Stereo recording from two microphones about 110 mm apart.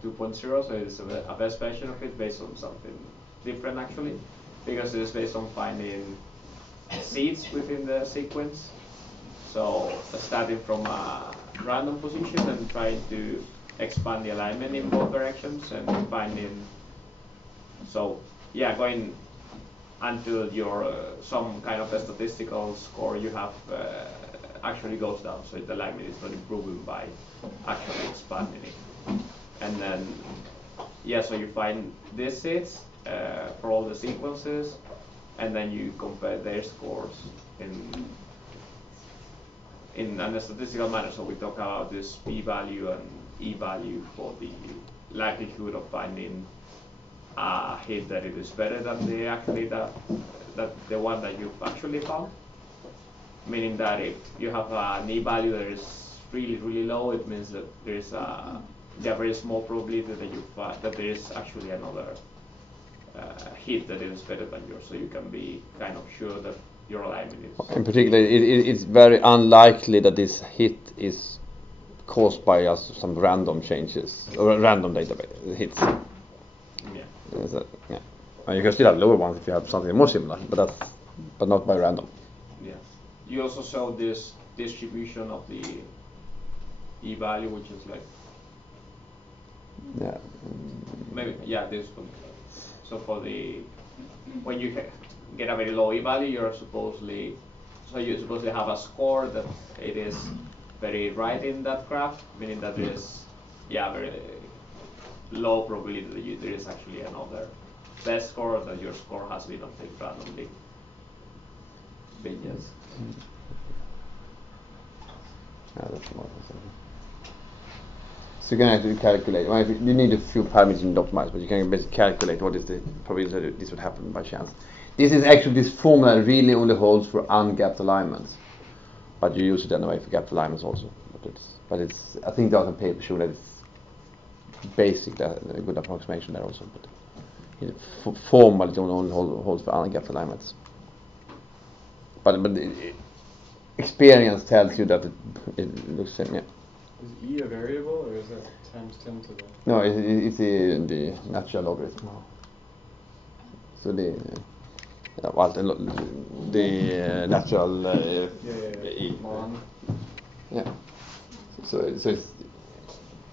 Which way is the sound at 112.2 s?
20° left (ahead or behind).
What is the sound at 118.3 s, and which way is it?
Speech, 20° left (ahead or behind).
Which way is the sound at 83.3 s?
15° left (ahead or behind).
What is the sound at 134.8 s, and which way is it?
Speech, 15° left (ahead or behind).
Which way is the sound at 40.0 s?
20° left (ahead or behind).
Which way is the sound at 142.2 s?
15° left (ahead or behind).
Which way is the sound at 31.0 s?
20° left (ahead or behind).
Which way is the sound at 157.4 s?
30° left (ahead or behind).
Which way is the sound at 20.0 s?
20° left (ahead or behind).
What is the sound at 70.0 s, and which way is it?
Speech, 15° left (ahead or behind).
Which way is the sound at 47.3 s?
20° left (ahead or behind).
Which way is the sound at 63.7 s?
20° left (ahead or behind).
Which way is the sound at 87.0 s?
15° left (ahead or behind).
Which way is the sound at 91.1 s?
15° left (ahead or behind).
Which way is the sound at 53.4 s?
20° left (ahead or behind).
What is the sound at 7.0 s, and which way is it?
A man's voice, 20° left (ahead or behind).